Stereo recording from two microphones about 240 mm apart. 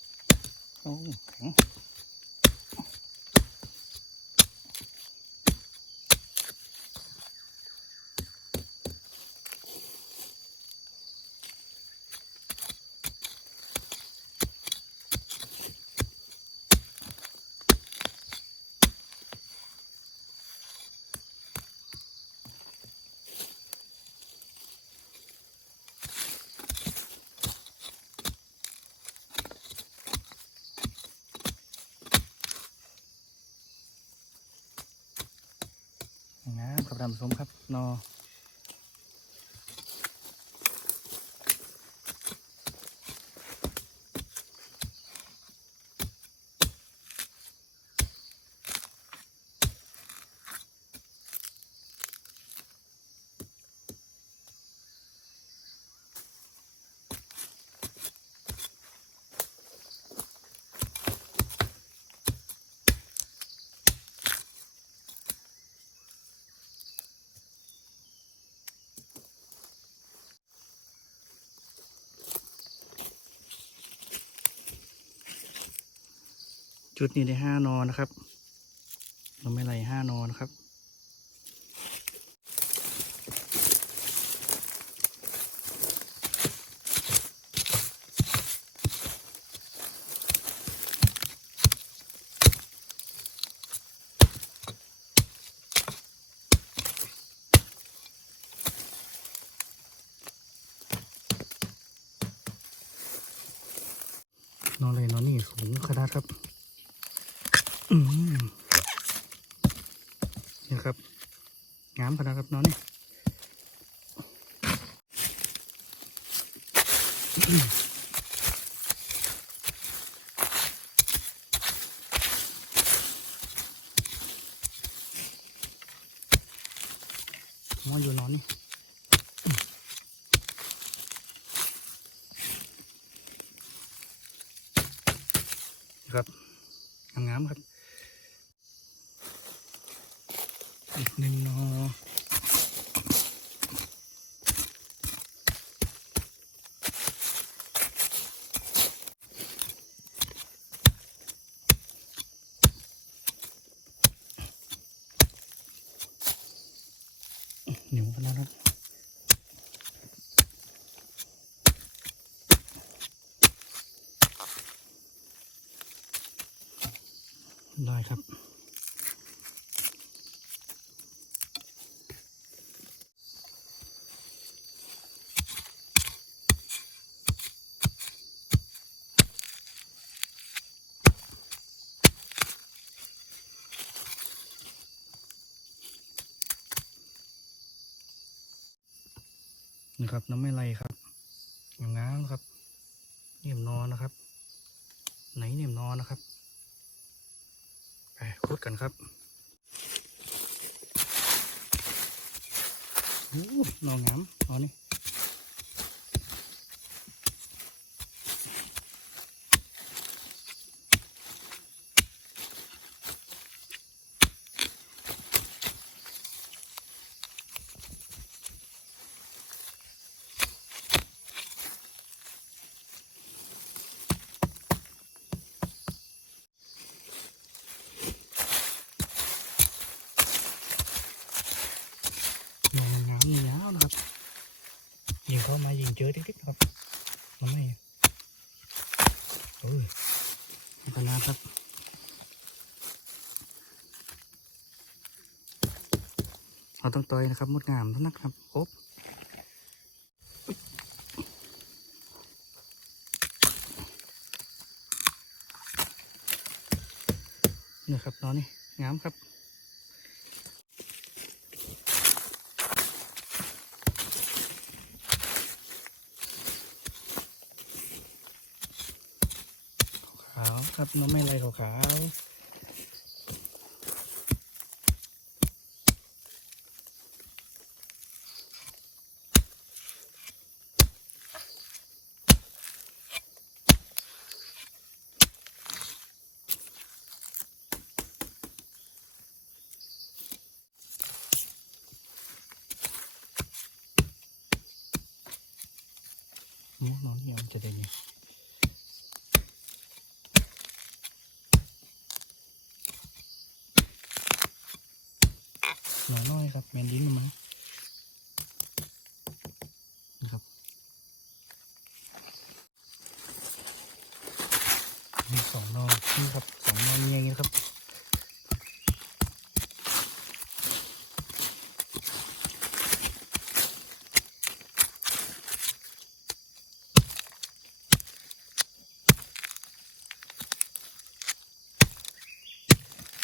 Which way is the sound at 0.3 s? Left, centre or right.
Centre.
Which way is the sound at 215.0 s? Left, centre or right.
Left.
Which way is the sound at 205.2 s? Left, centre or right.
Centre.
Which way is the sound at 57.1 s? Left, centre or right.
Centre.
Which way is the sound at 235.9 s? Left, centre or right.
Left.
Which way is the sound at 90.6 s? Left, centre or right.
Left.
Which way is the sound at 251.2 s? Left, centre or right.
Centre.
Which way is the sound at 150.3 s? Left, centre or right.
Centre.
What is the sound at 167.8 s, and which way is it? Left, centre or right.
Speech, right.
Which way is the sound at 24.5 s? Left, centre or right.
Left.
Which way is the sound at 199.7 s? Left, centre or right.
Left.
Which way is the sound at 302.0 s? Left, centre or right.
Centre.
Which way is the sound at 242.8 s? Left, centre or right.
Centre.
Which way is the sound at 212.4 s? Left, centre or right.
Left.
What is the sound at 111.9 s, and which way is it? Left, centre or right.
Speech, centre.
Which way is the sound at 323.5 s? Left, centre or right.
Centre.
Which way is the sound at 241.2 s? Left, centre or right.
Left.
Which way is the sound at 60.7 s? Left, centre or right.
Centre.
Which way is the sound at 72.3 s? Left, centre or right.
Left.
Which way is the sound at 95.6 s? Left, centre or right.
Centre.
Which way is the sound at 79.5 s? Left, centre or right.
Centre.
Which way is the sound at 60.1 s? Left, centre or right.
Right.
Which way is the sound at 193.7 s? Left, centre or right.
Centre.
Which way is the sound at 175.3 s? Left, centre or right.
Centre.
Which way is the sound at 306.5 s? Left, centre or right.
Left.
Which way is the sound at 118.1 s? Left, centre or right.
Centre.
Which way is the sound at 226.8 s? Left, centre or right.
Left.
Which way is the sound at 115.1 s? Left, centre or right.
Left.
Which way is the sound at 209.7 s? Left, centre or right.
Centre.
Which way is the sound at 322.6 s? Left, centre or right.
Centre.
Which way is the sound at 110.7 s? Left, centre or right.
Centre.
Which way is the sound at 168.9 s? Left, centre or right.
Centre.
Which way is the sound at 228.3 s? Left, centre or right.
Centre.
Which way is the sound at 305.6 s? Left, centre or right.
Centre.